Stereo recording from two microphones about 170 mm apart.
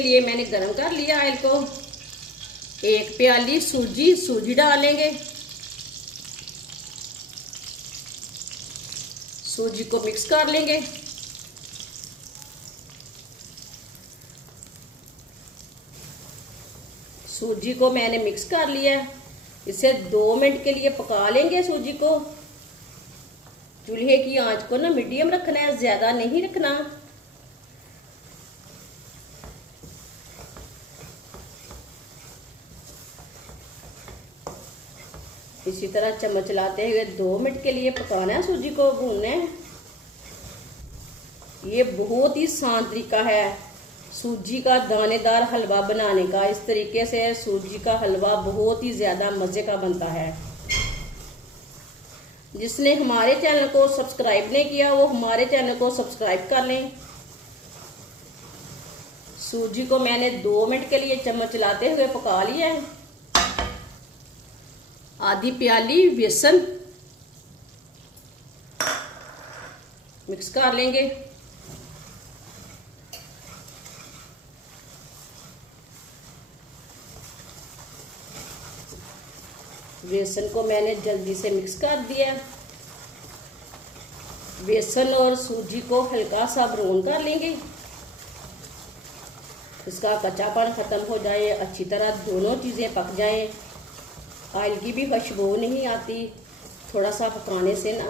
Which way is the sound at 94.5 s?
45° left (ahead or behind).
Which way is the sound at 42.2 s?
50° left (ahead or behind).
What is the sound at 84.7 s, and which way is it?
A woman's voice, 50° left (ahead or behind).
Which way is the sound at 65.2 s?
65° left (ahead or behind).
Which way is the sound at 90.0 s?
45° left (ahead or behind).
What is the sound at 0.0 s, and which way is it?
A woman's voice, 60° left (ahead or behind).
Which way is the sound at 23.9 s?
65° left (ahead or behind).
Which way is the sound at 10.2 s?
65° left (ahead or behind).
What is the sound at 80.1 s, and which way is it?
A woman's voice, 45° left (ahead or behind).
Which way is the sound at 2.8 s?
60° left (ahead or behind).